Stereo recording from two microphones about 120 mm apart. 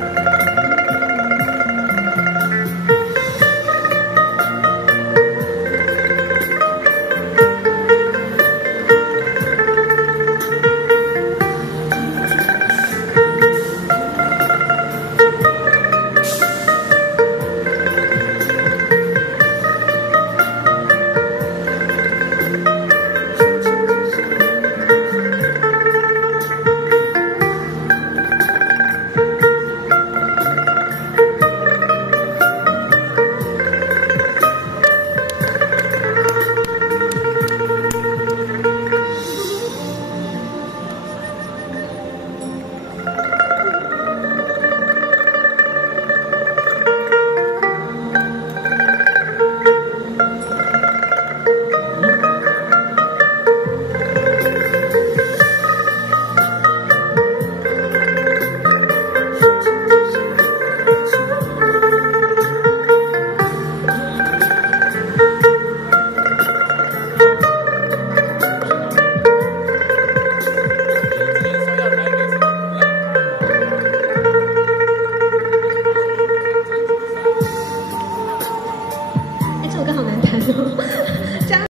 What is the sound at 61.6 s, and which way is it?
Music, 30° right (ahead or behind).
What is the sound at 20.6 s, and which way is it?
Music, 35° right (ahead or behind).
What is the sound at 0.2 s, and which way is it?
Music, 30° right (ahead or behind).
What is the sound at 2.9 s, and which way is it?
Music, 30° right (ahead or behind).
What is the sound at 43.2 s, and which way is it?
Music, 35° right (ahead or behind).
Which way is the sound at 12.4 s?
30° right (ahead or behind).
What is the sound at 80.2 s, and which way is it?
Music, 30° right (ahead or behind).